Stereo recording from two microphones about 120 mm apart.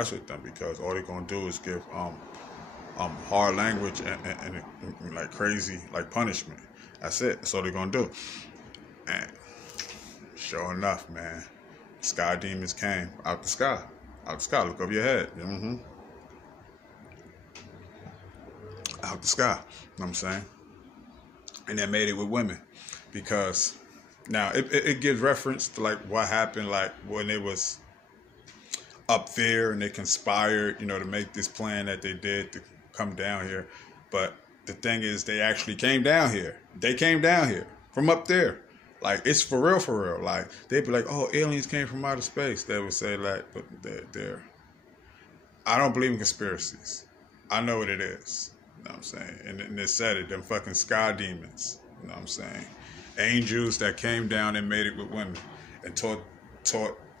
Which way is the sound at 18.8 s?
25° right (ahead or behind).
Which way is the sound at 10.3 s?
10° right (ahead or behind).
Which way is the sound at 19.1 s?
25° right (ahead or behind).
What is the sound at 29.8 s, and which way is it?
Speech, 5° right (ahead or behind).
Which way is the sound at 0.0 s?
10° right (ahead or behind).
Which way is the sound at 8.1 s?
25° right (ahead or behind).